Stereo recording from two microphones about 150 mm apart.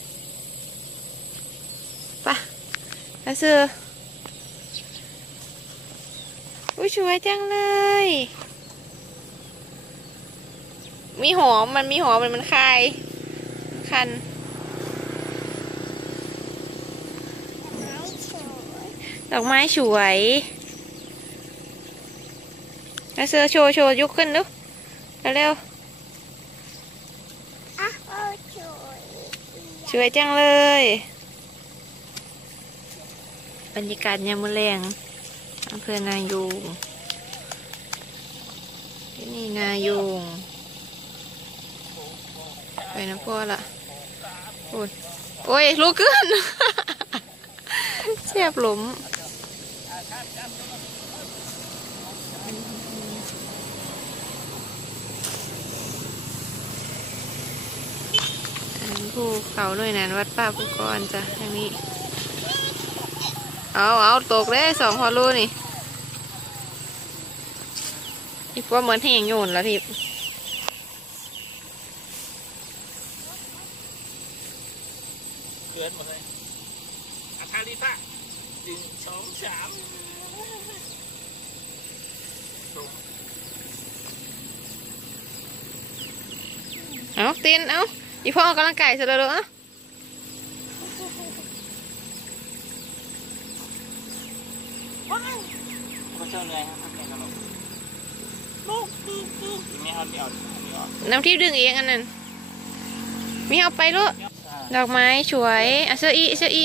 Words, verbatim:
ป่ะอาเสืออุ้ยสวยจังเลยมีหอมมันมีหอมมันมันคายคันดอกไม้สวยอาเสือโชว์โชว์ยกขึ้นดูเร็วสวยจังเลยบรรยากาศยามมื้อแลงอำเภอนายูงที่นี่นายูงไปนะพ่อละโอ้ยโอ้ยลุกขึ้นแซ่บหลุมภูเขาด้วยนะวัดป่าภูกรจ้ะทางนี้เอาเอาตกได้สองพอลูนี่อีกว่าเหมือนแห้งโยนแล้วทิพเกินหมดเลยอาคาลิปะหนึ่งสองสามเอาตีนเอาอีพ่อกำลังไก่เสร็จแล้วเหรอน้ำทิพย์ดึงเองอันนั้นมีเอาไปลูกดอกไม้สวยอ่ะเสื้ออีเสื้ออี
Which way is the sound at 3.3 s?
10° left (ahead or behind).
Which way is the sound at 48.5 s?
Centre (ahead or behind).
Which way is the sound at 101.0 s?
Centre (ahead or behind).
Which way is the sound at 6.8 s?
5° left (ahead or behind).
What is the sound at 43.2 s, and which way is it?
Speech, 10° right (ahead or behind).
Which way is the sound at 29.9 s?
5° left (ahead or behind).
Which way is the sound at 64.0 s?
5° left (ahead or behind).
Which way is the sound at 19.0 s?
5° left (ahead or behind).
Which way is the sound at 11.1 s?
5° right (ahead or behind).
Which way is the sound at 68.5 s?
5° left (ahead or behind).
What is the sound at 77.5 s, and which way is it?
Vehicle, 75° left (ahead or behind).